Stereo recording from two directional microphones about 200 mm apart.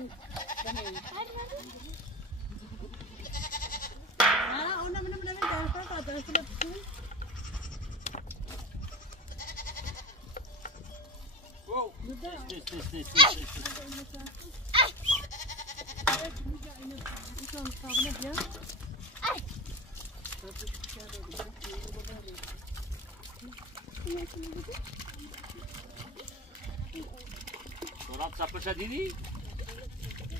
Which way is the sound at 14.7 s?
25° right (ahead or behind).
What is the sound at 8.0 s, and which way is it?
Sheep, 40° left (ahead or behind).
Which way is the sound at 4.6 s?
25° left (ahead or behind).